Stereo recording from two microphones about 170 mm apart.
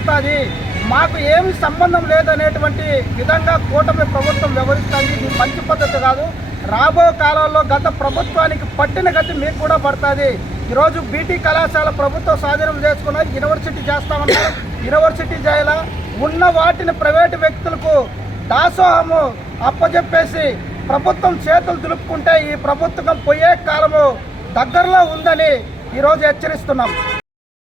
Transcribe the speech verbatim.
మాకు ఏమి సంబంధం లేదనేటువంటి విధంగా కూటమి ప్రభుత్వం వ్యవహరిస్తుంది. ఇది మంచి పద్ధతి కాదు. రాబో కాలంలో గత ప్రభుత్వానికి పట్టిన గతి మీకు కూడా పడుతుంది. ఈరోజు బీటీ కళాశాల ప్రభుత్వం స్వాధీనం చేసుకున్నది, యూనివర్సిటీ చేస్తామన్నారు, యూనివర్సిటీ చేయాల ఉన్న వాటిని ప్రైవేటు వ్యక్తులకు దాసోహము అప్పచెప్పేసి ప్రభుత్వం చేతులు దులుపుకుంటే ఈ ప్రభుత్వం పోయే కాలము దగ్గరలో ఉందని ఈరోజు హెచ్చరిస్తున్నాం.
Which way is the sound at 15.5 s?
5° left (ahead or behind).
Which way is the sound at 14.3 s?
20° left (ahead or behind).